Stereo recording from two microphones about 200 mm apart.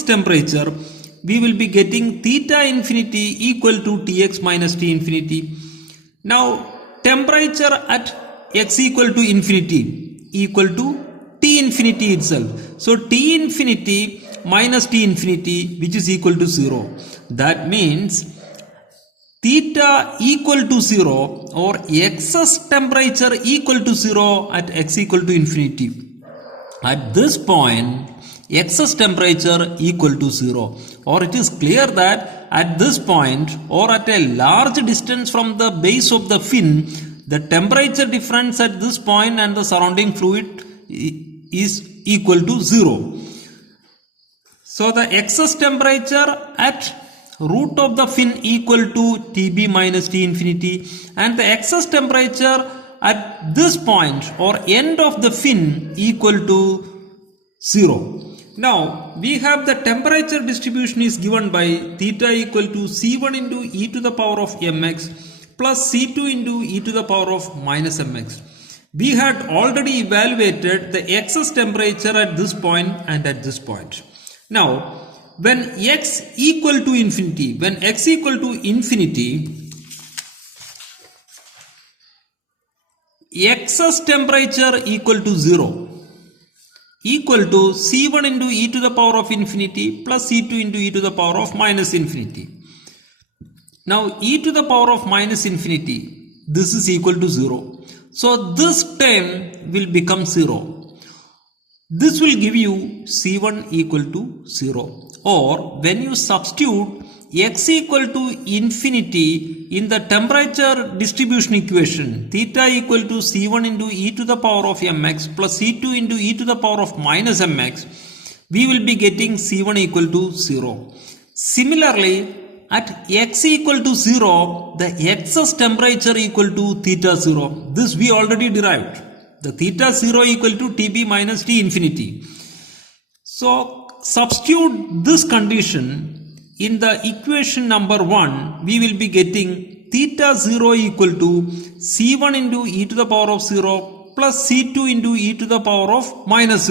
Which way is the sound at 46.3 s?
45° right (ahead or behind).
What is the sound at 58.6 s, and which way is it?
A man's voice, 55° right (ahead or behind).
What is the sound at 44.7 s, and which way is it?
A man's voice, 50° right (ahead or behind).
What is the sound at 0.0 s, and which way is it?
Speech, 45° right (ahead or behind).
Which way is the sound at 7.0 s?
45° right (ahead or behind).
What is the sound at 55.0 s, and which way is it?
A man's voice, 45° right (ahead or behind).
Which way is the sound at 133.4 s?
55° right (ahead or behind).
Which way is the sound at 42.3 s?
50° right (ahead or behind).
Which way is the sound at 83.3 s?
55° right (ahead or behind).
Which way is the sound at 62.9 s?
50° right (ahead or behind).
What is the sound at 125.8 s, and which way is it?
A man's voice, 45° right (ahead or behind).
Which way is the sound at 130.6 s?
50° right (ahead or behind).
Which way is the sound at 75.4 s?
50° right (ahead or behind).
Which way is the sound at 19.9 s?
45° right (ahead or behind).